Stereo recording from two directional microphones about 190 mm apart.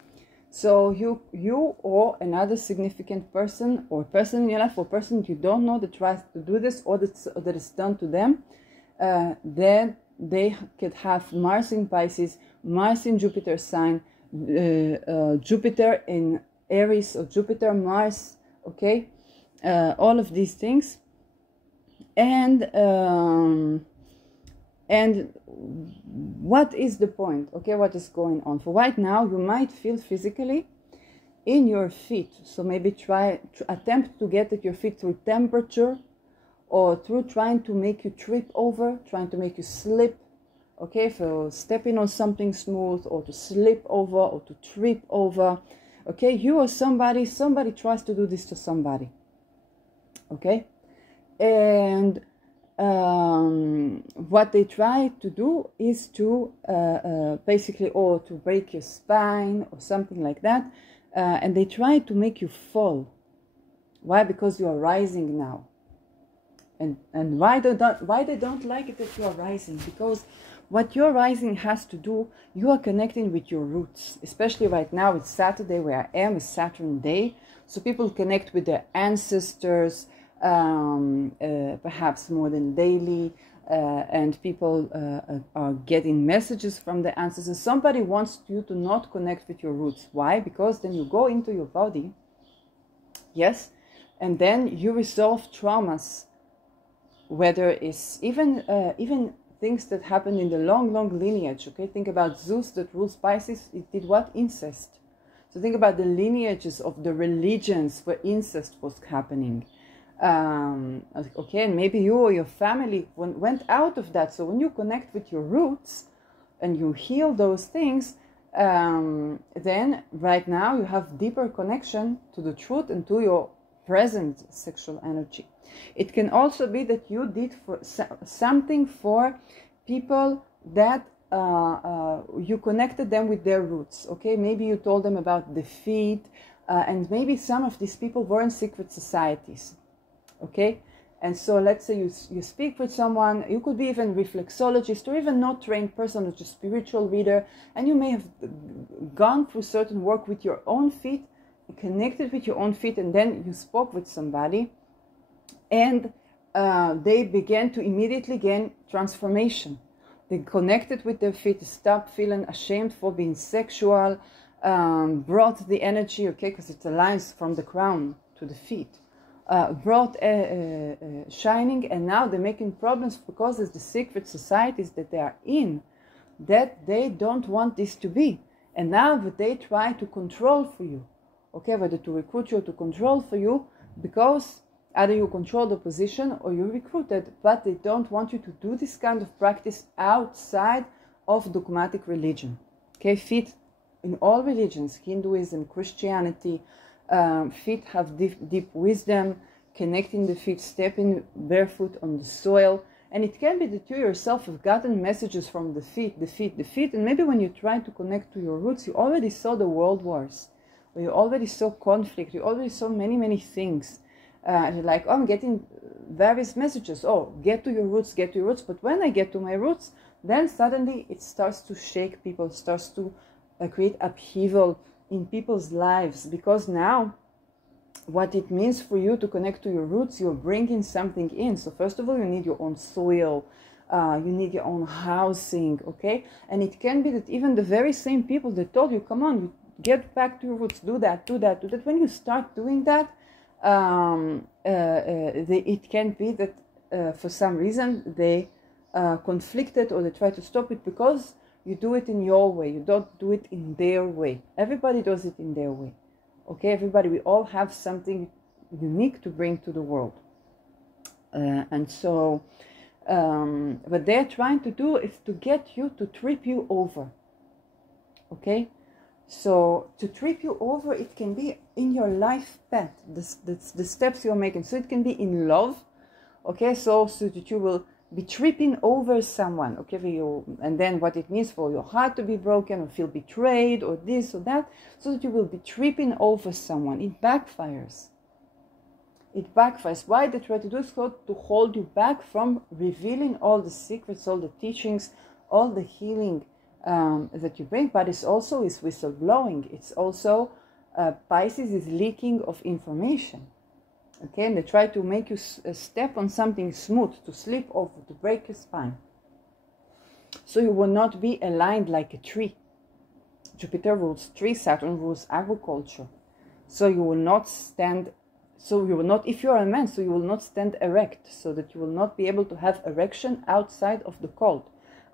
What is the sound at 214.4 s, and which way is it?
Speech, 15° left (ahead or behind).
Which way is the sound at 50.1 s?
10° left (ahead or behind).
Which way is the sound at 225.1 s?
20° left (ahead or behind).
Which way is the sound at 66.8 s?
15° left (ahead or behind).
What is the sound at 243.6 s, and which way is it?
A woman's voice, centre (ahead or behind).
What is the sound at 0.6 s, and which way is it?
Speech, 10° left (ahead or behind).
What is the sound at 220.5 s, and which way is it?
Speech, 15° left (ahead or behind).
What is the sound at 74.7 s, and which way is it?
A woman's voice, 10° left (ahead or behind).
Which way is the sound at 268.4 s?
10° left (ahead or behind).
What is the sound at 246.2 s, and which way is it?
Speech, 15° left (ahead or behind).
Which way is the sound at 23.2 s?
5° left (ahead or behind).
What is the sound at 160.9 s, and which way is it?
A woman's voice, 5° left (ahead or behind).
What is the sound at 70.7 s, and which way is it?
A woman's voice, 5° left (ahead or behind).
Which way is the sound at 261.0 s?
5° left (ahead or behind).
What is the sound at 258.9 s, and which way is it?
Speech, 10° left (ahead or behind).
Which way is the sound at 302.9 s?
15° left (ahead or behind).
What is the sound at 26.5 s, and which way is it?
Speech, 5° left (ahead or behind).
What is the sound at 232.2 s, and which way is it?
Speech, 15° left (ahead or behind).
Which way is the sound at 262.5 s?
10° left (ahead or behind).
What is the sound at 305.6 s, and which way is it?
Speech, centre (ahead or behind).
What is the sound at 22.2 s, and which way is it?
Speech, 5° left (ahead or behind).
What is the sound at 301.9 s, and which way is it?
A woman's voice, 5° left (ahead or behind).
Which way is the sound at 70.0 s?
40° left (ahead or behind).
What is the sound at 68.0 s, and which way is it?
Speech, 20° left (ahead or behind).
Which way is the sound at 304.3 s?
15° left (ahead or behind).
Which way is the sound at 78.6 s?
Centre (ahead or behind).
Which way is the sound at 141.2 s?
15° left (ahead or behind).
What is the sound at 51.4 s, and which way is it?
A woman's voice, 10° left (ahead or behind).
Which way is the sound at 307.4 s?
15° left (ahead or behind).